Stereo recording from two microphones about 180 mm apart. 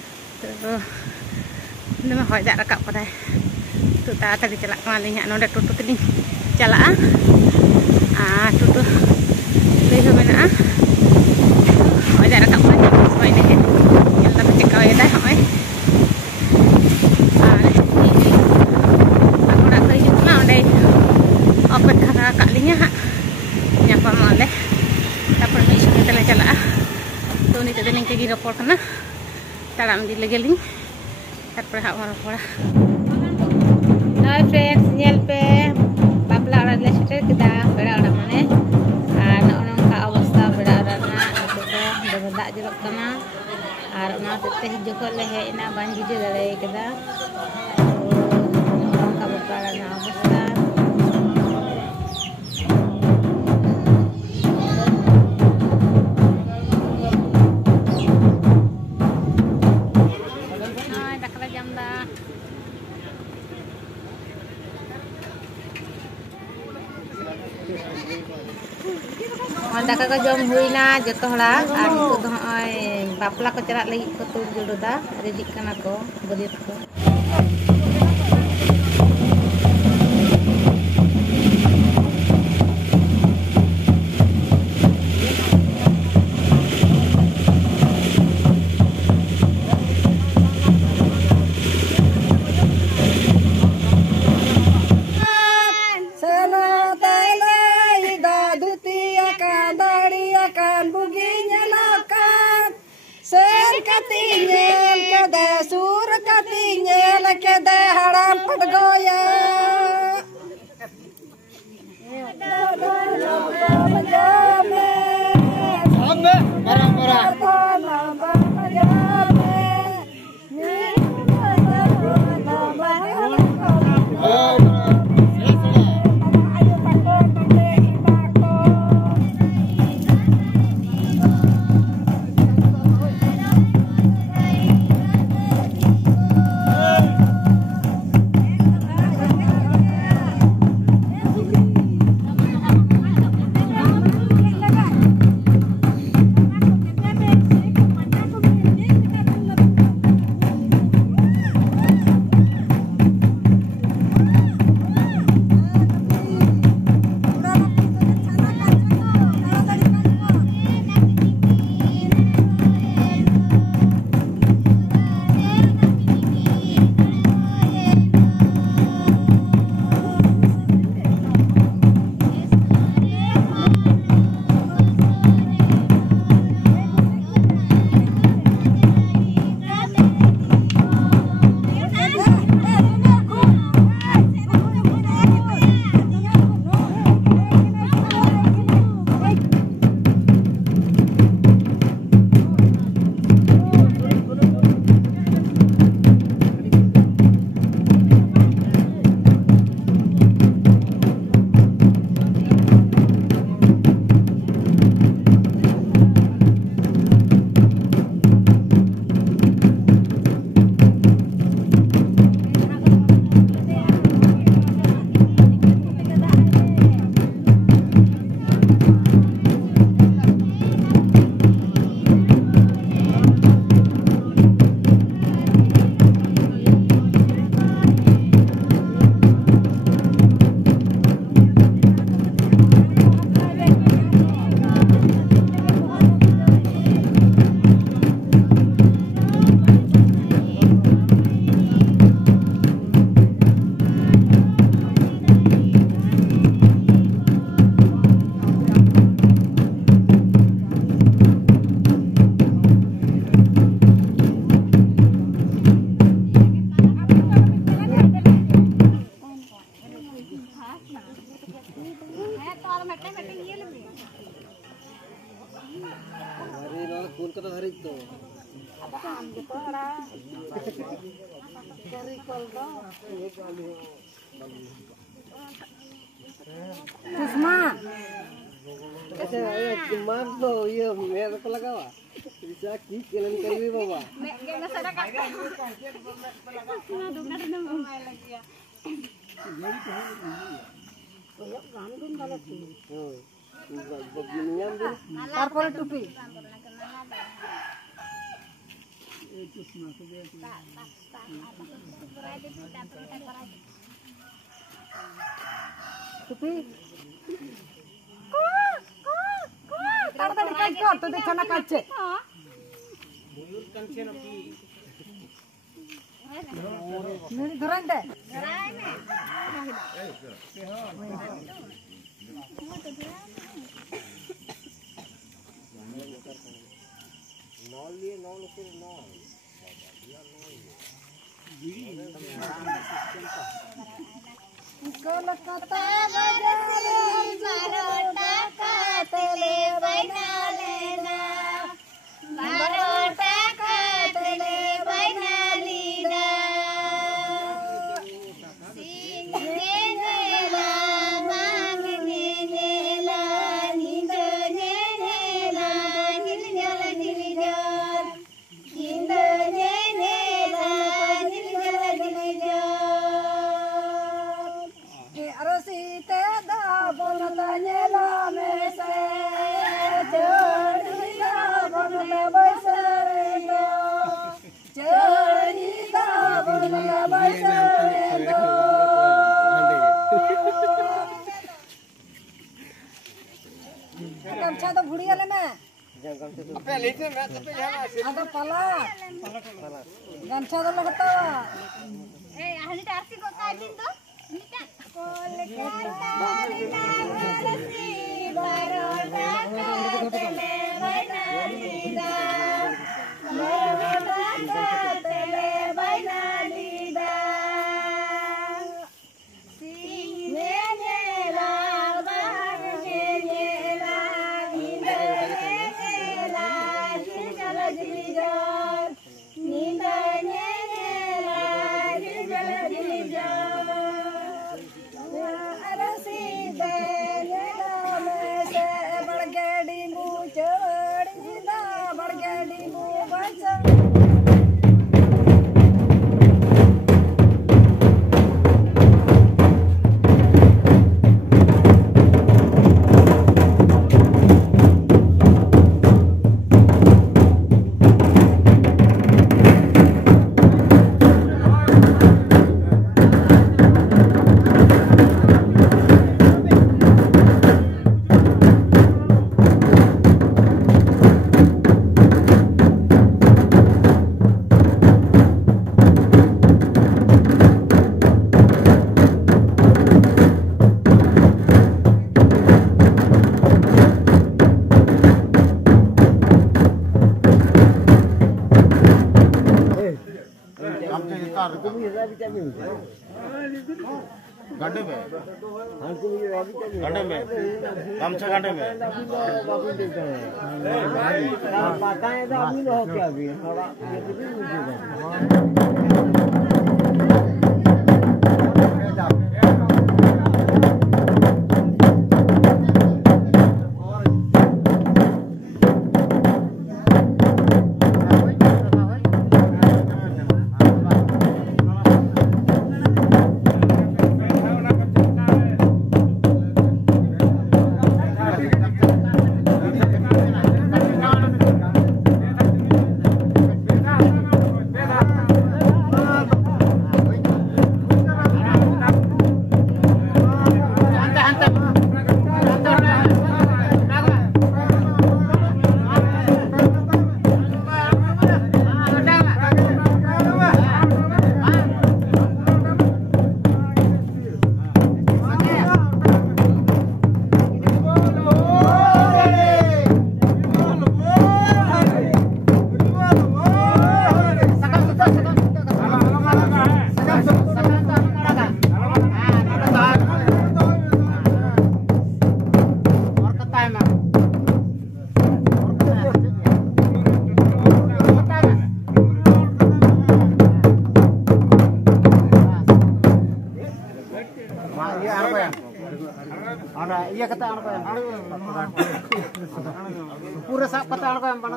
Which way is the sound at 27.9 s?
10° left (ahead or behind).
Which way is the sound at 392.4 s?
5° right (ahead or behind).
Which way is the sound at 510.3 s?
5° left (ahead or behind).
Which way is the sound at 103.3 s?
40° right (ahead or behind).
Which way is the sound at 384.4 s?
20° right (ahead or behind).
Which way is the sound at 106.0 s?
15° right (ahead or behind).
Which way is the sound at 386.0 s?
20° left (ahead or behind).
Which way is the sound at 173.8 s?
40° left (ahead or behind).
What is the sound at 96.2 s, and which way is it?
Child singing, 25° right (ahead or behind).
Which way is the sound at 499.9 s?
25° left (ahead or behind).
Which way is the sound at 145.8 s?
30° left (ahead or behind).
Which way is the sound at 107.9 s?
20° right (ahead or behind).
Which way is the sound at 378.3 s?
20° right (ahead or behind).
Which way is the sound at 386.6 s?
50° left (ahead or behind).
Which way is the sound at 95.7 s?
40° right (ahead or behind).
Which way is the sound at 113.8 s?
25° right (ahead or behind).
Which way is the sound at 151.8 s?
50° left (ahead or behind).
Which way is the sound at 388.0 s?
25° right (ahead or behind).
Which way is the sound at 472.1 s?
55° right (ahead or behind).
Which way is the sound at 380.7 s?
15° right (ahead or behind).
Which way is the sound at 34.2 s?
Centre (ahead or behind).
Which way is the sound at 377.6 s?
15° right (ahead or behind).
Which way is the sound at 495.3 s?
25° left (ahead or behind).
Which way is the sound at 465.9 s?
60° right (ahead or behind).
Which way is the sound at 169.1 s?
55° left (ahead or behind).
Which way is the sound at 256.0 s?
50° left (ahead or behind).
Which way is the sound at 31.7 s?
5° left (ahead or behind).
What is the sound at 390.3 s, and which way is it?
Speech, 25° right (ahead or behind).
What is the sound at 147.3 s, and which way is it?
Music, 55° left (ahead or behind).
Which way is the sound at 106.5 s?
40° right (ahead or behind).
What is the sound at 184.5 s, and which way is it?
Music, 40° left (ahead or behind).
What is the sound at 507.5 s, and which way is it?
Music, 30° left (ahead or behind).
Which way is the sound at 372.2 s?
10° right (ahead or behind).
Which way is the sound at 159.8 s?
60° left (ahead or behind).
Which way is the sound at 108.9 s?
40° right (ahead or behind).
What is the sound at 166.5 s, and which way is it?
Music, 45° left (ahead or behind).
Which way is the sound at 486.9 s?
25° left (ahead or behind).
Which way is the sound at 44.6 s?
Centre (ahead or behind).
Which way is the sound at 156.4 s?
45° left (ahead or behind).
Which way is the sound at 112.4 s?
40° right (ahead or behind).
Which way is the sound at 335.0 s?
30° right (ahead or behind).